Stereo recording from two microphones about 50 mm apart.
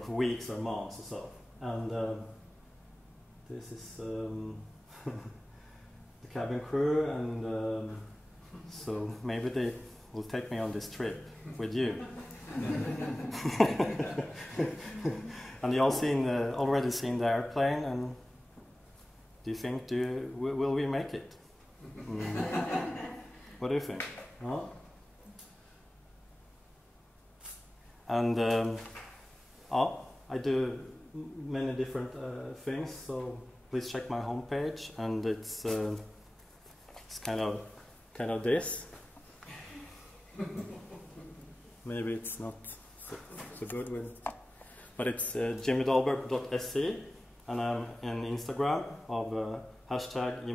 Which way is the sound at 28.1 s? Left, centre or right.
Centre.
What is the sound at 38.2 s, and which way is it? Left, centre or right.
Speech, centre.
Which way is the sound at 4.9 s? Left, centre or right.
Centre.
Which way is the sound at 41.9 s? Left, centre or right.
Left.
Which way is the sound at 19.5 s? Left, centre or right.
Centre.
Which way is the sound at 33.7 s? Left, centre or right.
Centre.